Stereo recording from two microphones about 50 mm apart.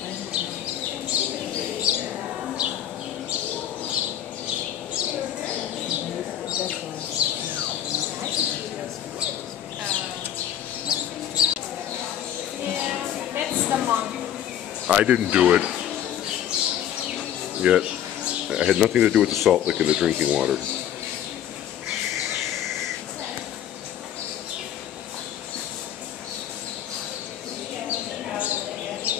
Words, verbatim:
I didn't do it, yet I had nothing to do with the salt lick in the drinking water.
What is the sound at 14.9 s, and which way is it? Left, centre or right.
Speech, right.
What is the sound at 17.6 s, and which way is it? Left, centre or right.
Speech, right.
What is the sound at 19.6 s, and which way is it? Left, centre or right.
Speech, centre.